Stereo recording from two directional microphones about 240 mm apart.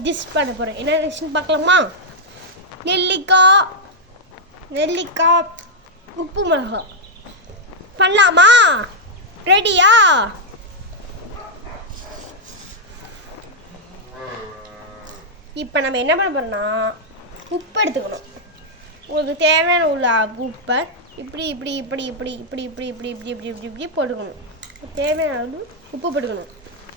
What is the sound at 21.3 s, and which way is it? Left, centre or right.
Speech, right.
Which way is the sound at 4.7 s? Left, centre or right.
Right.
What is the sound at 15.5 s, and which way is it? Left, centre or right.
Speech, right.